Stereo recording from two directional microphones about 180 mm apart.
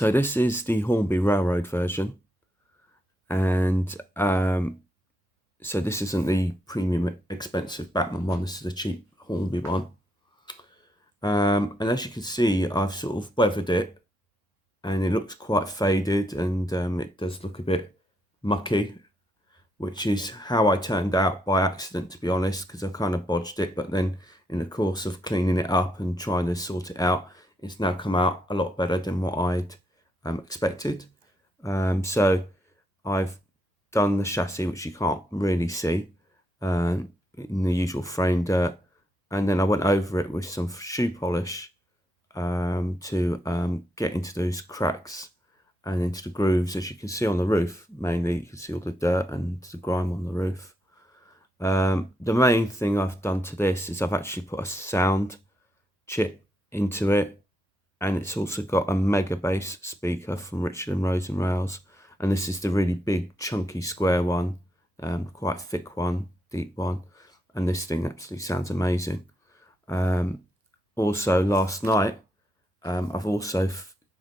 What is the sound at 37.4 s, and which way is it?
Speech, 20° left (ahead or behind).